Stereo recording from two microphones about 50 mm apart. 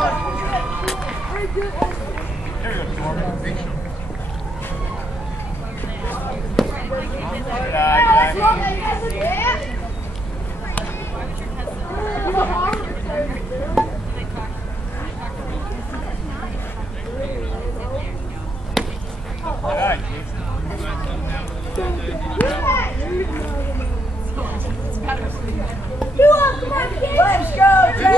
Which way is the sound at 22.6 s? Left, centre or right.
Left.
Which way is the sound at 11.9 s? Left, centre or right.
Left.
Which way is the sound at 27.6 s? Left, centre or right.
Left.